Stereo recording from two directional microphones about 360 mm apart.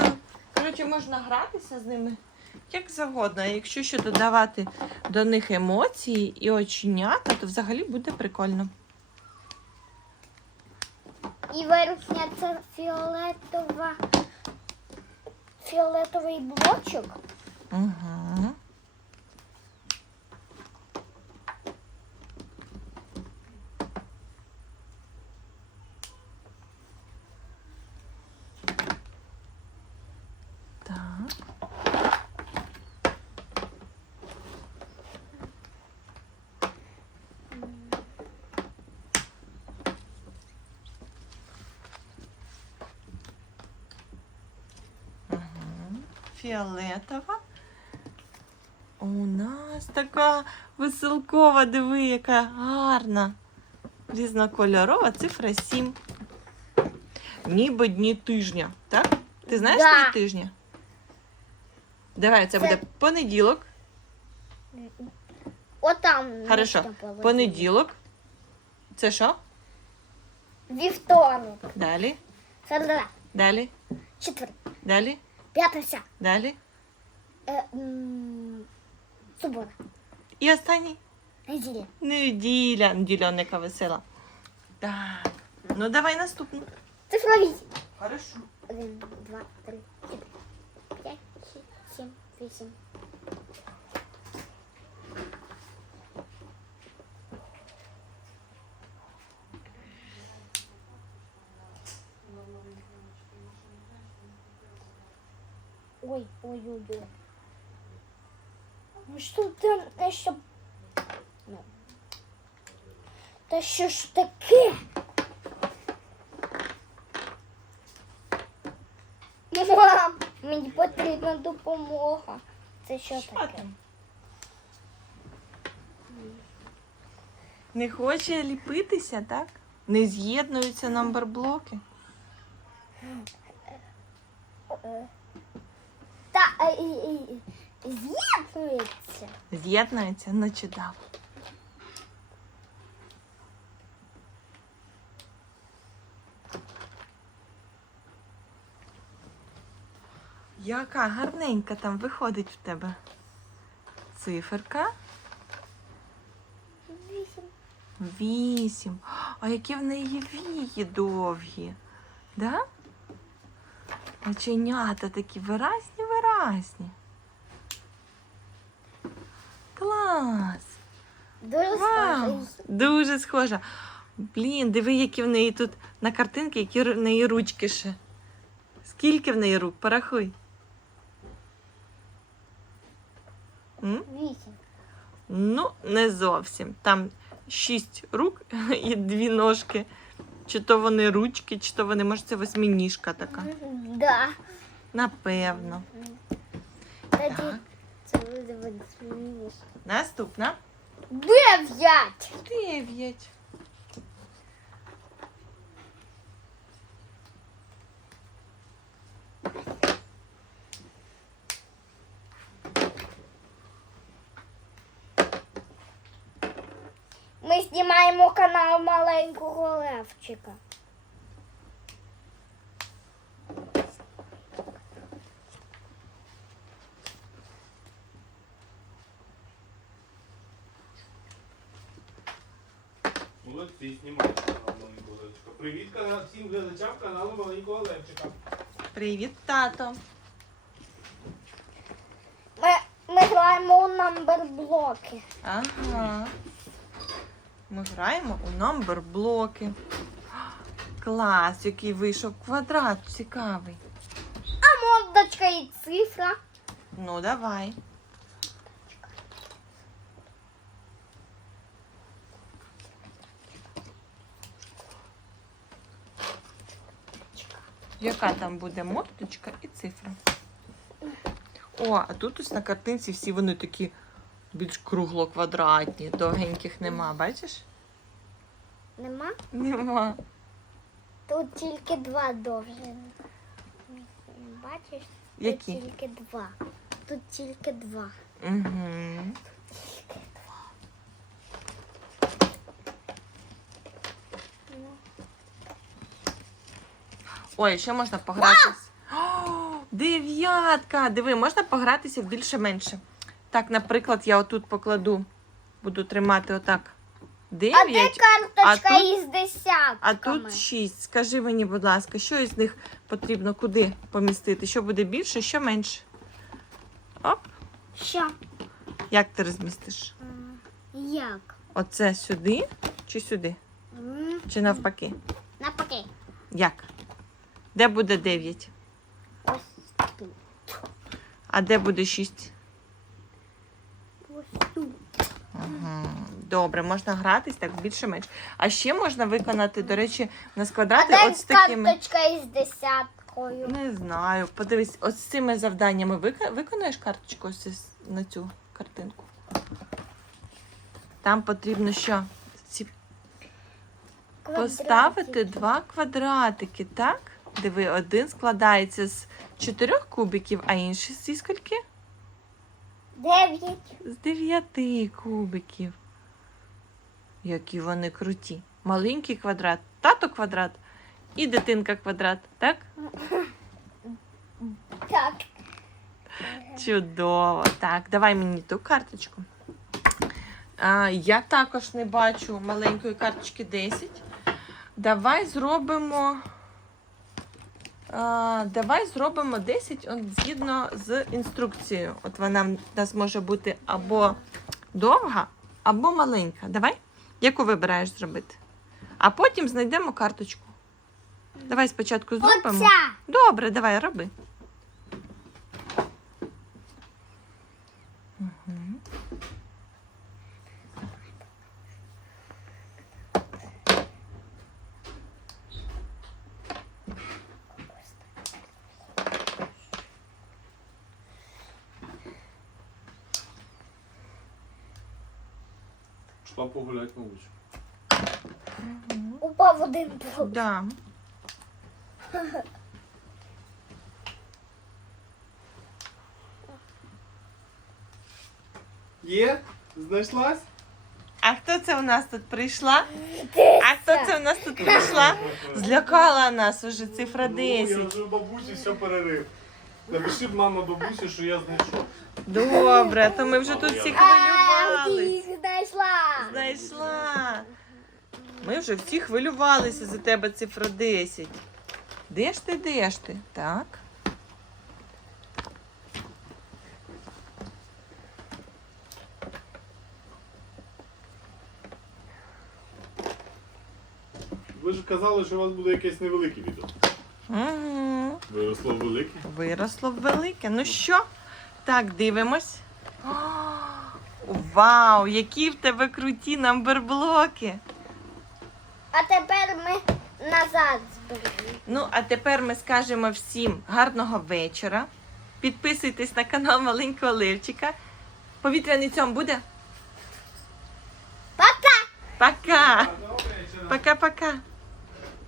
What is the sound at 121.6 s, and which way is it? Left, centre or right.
Speech, centre.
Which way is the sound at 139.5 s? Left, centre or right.
Centre.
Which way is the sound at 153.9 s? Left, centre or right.
Centre.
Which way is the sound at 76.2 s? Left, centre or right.
Right.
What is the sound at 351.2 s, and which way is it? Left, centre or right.
A woman's voice, centre.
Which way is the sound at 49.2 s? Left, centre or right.
Centre.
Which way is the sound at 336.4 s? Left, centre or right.
Centre.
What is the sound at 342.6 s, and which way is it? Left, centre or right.
Speech, centre.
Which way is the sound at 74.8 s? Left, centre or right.
Right.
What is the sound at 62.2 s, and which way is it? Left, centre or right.
Speech, centre.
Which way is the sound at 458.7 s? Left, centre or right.
Centre.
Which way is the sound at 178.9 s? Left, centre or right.
Centre.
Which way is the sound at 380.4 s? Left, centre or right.
Centre.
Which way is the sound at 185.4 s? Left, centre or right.
Centre.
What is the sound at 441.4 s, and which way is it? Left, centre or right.
A woman's voice, centre.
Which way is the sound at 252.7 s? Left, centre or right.
Centre.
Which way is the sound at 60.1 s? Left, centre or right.
Right.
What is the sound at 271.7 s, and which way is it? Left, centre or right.
Speech, centre.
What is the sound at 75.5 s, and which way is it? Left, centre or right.
Speech, centre.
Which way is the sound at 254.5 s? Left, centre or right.
Centre.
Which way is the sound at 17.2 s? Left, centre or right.
Centre.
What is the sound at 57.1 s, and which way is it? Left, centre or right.
Speech, right.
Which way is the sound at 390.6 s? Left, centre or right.
Centre.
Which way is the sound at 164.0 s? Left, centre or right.
Centre.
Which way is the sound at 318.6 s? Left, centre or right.
Right.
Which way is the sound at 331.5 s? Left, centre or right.
Centre.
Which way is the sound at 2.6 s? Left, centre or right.
Centre.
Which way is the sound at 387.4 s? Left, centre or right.
Centre.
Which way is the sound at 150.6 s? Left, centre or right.
Centre.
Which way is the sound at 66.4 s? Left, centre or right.
Right.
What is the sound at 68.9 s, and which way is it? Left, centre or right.
Speech, right.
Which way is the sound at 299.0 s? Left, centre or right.
Centre.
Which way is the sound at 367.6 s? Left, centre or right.
Centre.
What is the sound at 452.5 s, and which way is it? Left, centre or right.
A woman's voice, centre.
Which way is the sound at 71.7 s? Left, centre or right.
Centre.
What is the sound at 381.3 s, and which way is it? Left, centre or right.
Speech, centre.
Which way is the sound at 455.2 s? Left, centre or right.
Centre.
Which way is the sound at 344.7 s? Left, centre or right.
Centre.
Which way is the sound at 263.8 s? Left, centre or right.
Left.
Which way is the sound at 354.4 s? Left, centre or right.
Centre.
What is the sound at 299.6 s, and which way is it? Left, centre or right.
A child's voice, centre.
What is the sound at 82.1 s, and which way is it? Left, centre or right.
A woman's voice, centre.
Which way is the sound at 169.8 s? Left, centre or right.
Centre.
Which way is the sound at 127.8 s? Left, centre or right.
Centre.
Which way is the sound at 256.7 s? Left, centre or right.
Centre.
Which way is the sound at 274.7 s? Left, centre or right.
Right.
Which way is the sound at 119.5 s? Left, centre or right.
Centre.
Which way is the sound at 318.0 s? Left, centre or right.
Centre.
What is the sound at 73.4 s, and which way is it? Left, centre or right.
Speech, right.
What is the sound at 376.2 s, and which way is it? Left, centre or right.
Speech, centre.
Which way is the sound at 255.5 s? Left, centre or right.
Centre.